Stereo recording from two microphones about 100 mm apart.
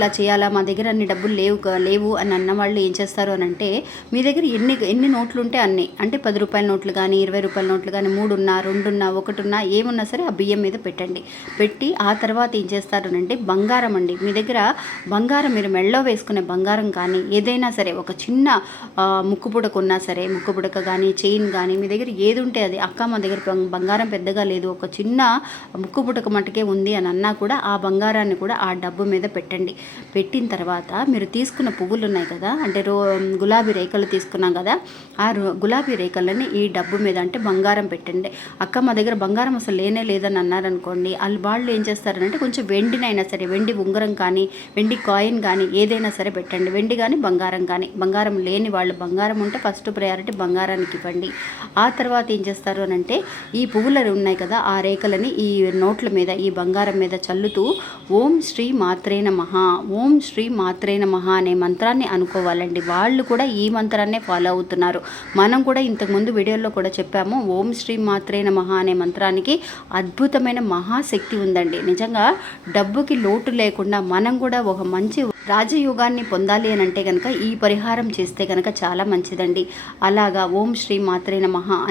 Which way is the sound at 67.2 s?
Centre (ahead or behind).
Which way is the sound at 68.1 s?
15° left (ahead or behind).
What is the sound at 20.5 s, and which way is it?
A woman's voice, 20° left (ahead or behind).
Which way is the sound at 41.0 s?
20° left (ahead or behind).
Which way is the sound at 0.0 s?
25° left (ahead or behind).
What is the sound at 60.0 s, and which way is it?
Speech, 10° left (ahead or behind).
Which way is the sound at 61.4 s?
15° left (ahead or behind).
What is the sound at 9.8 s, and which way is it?
Speech, 10° left (ahead or behind).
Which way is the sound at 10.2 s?
25° left (ahead or behind).